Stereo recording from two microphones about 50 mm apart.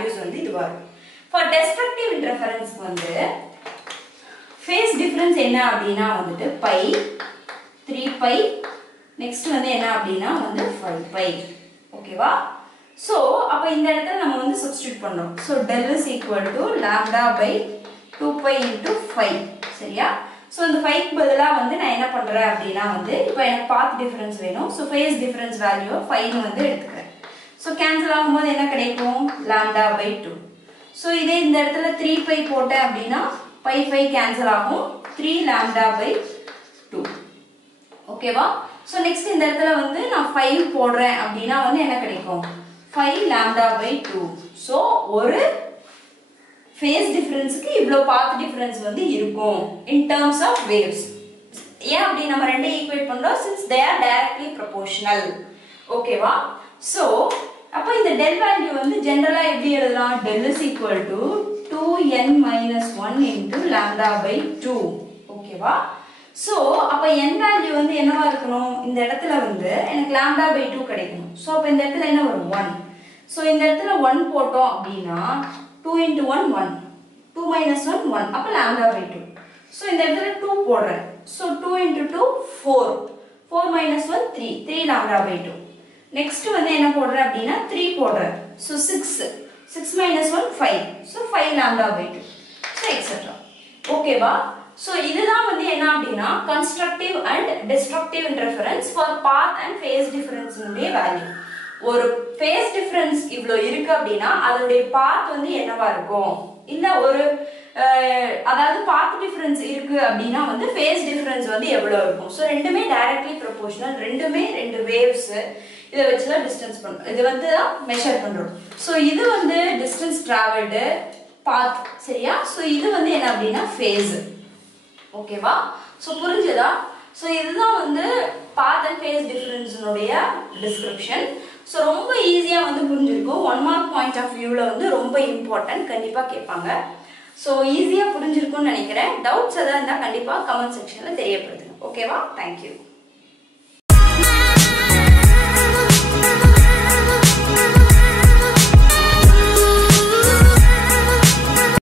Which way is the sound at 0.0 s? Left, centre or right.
Centre.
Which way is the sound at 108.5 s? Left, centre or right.
Centre.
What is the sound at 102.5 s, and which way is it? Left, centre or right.
A woman's voice, centre.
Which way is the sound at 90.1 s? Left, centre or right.
Centre.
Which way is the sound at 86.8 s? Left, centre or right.
Centre.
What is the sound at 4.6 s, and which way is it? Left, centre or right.
A woman's voice, centre.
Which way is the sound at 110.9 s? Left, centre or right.
Centre.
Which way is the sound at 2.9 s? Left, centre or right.
Centre.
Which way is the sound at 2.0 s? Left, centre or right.
Centre.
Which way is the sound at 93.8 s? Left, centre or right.
Centre.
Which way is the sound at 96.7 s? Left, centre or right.
Centre.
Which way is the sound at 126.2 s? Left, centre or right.
Centre.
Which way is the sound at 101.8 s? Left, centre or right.
Centre.